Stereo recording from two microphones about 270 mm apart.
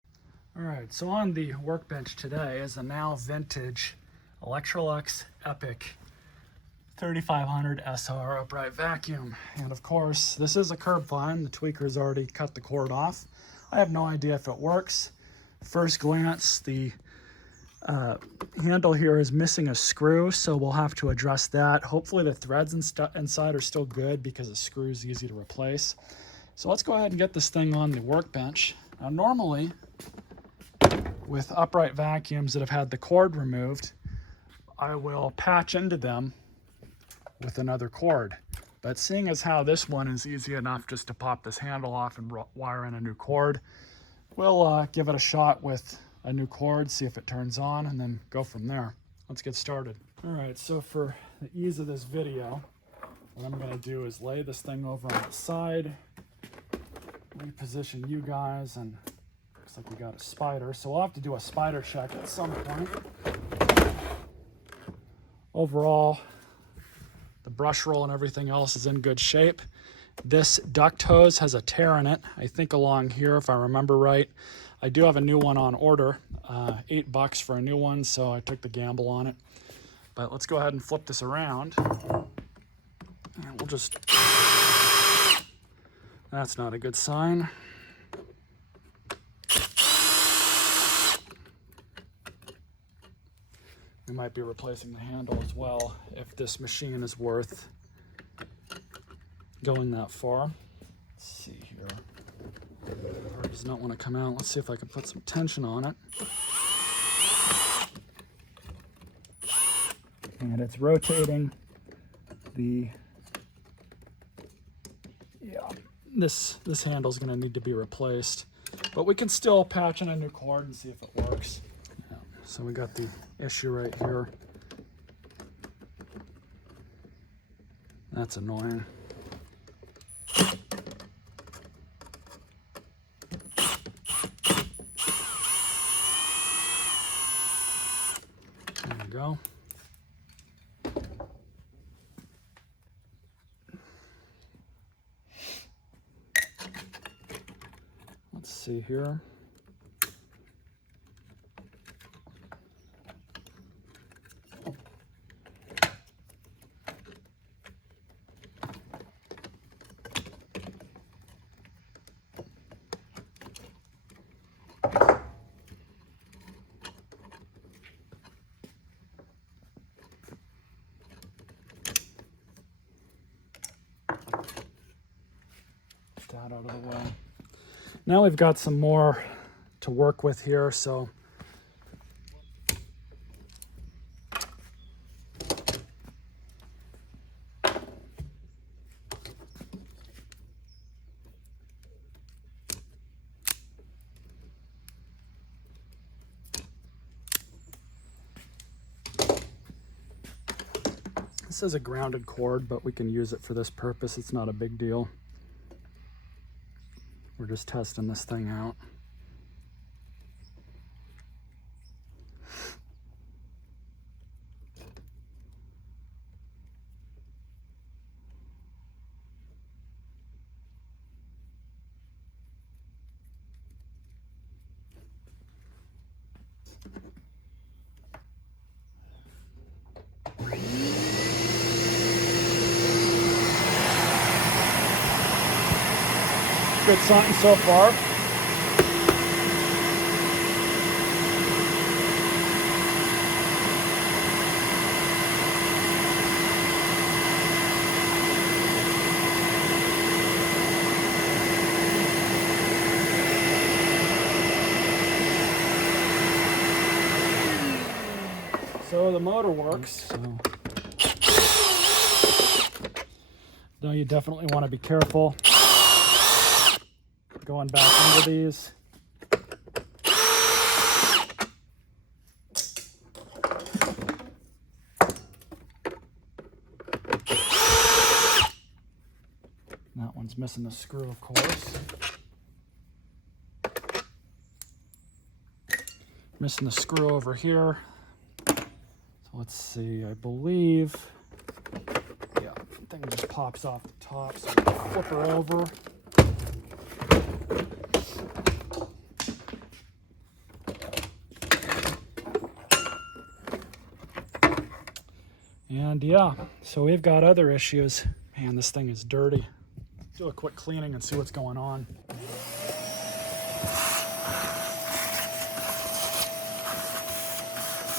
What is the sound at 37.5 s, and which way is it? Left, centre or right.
Speech, centre.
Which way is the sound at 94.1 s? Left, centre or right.
Centre.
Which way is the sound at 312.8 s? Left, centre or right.
Centre.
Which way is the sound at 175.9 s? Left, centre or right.
Left.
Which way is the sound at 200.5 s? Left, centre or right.
Left.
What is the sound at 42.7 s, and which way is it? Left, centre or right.
Speech, centre.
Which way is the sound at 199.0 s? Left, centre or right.
Left.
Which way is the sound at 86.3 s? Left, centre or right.
Centre.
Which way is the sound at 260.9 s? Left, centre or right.
Right.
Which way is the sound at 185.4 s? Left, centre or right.
Left.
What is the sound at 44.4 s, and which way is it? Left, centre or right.
Speech, centre.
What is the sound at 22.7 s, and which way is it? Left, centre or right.
Speech, centre.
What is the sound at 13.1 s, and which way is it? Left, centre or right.
Speech, centre.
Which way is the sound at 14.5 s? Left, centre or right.
Centre.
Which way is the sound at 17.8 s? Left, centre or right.
Centre.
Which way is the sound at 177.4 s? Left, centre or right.
Centre.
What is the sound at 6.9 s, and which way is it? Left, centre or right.
Speech, centre.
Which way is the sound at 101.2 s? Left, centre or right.
Left.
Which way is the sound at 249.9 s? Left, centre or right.
Centre.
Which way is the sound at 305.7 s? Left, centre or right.
Right.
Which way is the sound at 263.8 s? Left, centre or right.
Right.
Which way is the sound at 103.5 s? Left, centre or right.
Centre.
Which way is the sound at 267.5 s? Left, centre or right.
Centre.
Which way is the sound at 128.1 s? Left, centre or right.
Centre.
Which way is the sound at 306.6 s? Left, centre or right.
Right.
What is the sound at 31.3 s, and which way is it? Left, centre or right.
Speech, centre.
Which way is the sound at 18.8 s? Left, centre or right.
Centre.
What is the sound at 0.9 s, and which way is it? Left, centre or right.
Speech, centre.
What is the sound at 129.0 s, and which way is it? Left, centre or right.
Printer, left.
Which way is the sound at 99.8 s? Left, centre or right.
Centre.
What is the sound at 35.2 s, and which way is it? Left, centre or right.
Speech, centre.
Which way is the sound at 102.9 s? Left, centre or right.
Left.